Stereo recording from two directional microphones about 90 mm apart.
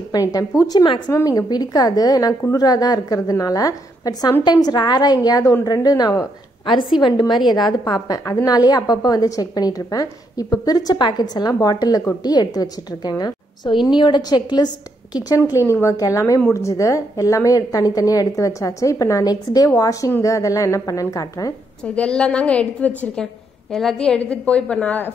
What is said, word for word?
பண்ணிட்டேன். பூச்சி மேக்ஸிமம் இங்கே பிடிக்காது, நான் குளிராக தான் இருக்கிறதுனால. பட் சம்டைம்ஸ் ரேராக எங்கேயாவது ஒன்று ரெண்டு நான் அரிசி வண்டு மாதிரி ஏதாவது பார்ப்பேன், அதனாலேயே அப்பப்போ வந்து செக் பண்ணிட்டு இருப்பேன். இப்போ பிரித்த பேக்கெட்ஸ் எல்லாம் பாட்டிலில் கொட்டி எடுத்து வச்சுட்டு இருக்கேங்க. So இன்னியோட checklist kitchen cleaning work எல்லாமே முடிஞ்சுது, எல்லாமே தனித்தனியாக எடுத்து வச்சாச்சு. இப்போ நான் நெக்ஸ்ட் டே வாஷிங் அதெல்லாம் என்ன பண்ணேன்னு காட்டுறேன். ஸோ இதெல்லாம் தாங்க எடுத்து வச்சிருக்கேன். எல்லாத்தையும் எடுத்துகிட்டு போய் இப்போ நான்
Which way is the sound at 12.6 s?
45° left (ahead or behind).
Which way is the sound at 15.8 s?
35° left (ahead or behind).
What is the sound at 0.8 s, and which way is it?
A woman's voice, 60° left (ahead or behind).